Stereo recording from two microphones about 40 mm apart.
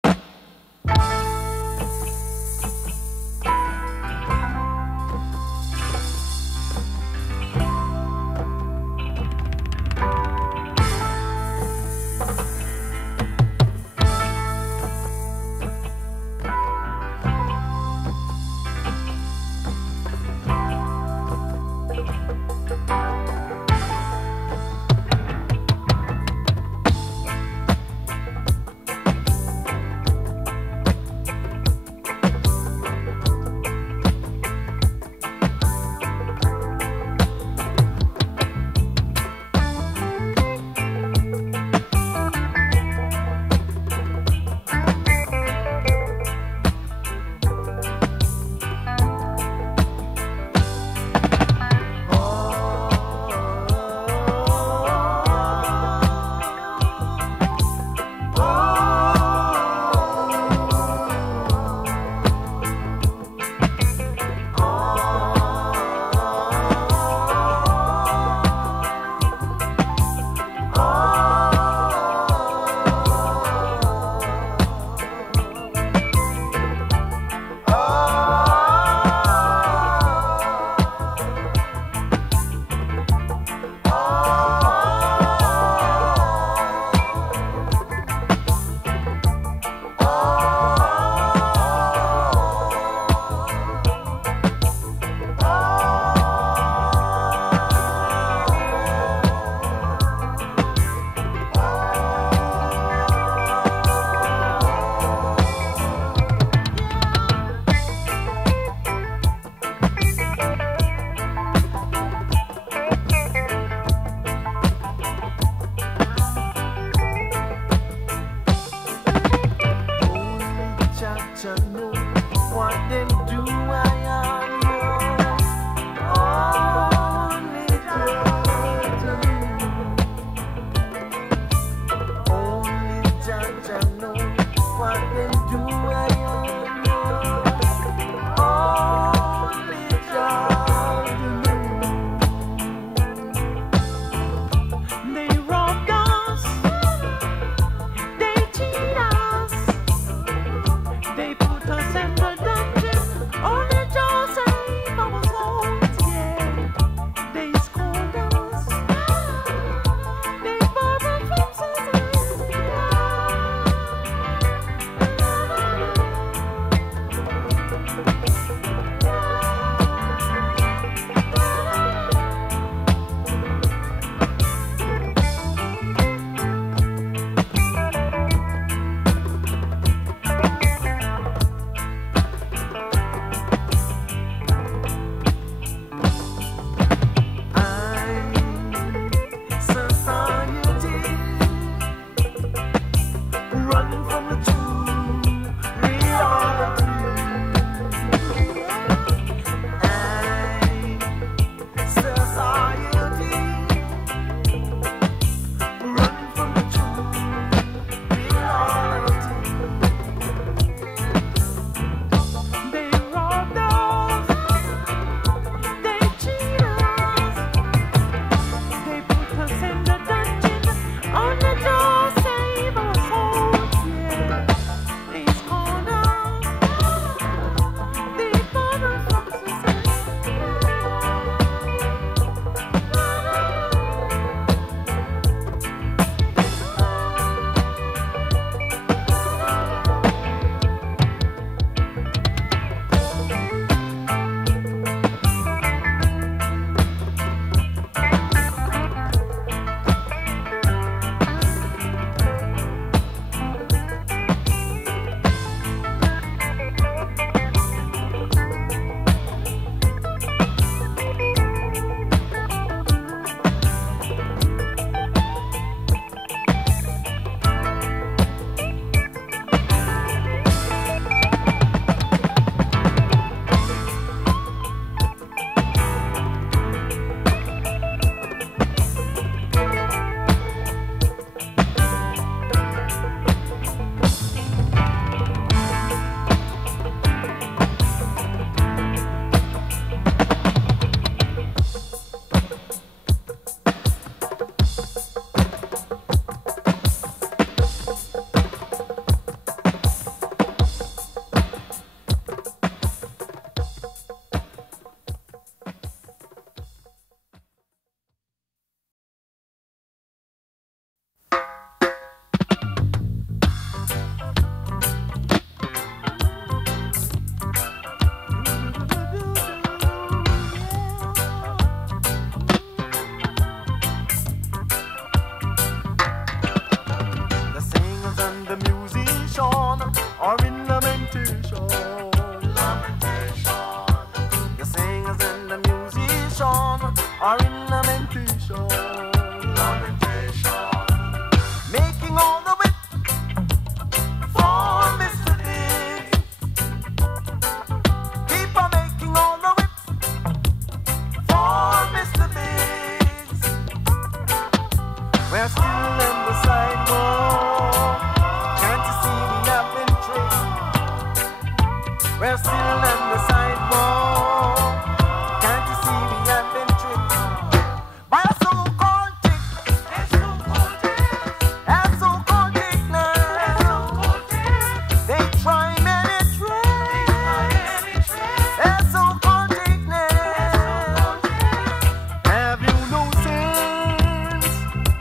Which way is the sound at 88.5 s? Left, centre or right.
Left.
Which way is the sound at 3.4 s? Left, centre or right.
Centre.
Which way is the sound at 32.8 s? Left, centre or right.
Left.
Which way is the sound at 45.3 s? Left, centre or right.
Left.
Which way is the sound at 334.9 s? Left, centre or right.
Left.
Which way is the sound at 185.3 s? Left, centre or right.
Left.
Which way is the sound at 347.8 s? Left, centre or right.
Centre.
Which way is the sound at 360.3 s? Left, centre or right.
Left.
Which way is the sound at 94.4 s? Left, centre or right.
Left.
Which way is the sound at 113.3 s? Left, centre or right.
Left.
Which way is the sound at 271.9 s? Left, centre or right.
Left.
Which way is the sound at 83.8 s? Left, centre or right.
Left.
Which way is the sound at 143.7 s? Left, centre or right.
Left.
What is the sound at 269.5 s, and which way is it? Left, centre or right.
Music, left.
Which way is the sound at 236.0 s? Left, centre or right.
Left.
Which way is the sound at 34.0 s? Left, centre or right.
Left.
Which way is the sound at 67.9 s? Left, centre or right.
Left.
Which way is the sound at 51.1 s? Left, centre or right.
Left.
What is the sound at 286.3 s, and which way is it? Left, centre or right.
Music, left.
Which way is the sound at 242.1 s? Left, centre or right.
Left.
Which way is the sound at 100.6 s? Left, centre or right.
Left.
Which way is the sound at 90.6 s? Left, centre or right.
Left.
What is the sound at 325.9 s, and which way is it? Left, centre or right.
Music, left.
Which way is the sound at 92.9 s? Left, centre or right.
Left.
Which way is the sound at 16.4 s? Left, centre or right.
Centre.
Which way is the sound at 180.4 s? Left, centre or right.
Left.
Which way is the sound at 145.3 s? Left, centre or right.
Left.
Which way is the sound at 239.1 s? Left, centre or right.
Centre.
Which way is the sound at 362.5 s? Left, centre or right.
Left.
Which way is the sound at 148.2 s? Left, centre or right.
Left.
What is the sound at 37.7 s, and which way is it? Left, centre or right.
Music, left.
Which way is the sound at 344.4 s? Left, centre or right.
Centre.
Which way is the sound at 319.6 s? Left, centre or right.
Centre.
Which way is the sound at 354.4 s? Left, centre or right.
Centre.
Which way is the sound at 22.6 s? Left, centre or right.
Centre.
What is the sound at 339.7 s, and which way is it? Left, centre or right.
Music, centre.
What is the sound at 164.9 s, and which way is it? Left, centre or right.
Music, left.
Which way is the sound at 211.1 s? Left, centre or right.
Left.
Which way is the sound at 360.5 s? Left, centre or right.
Centre.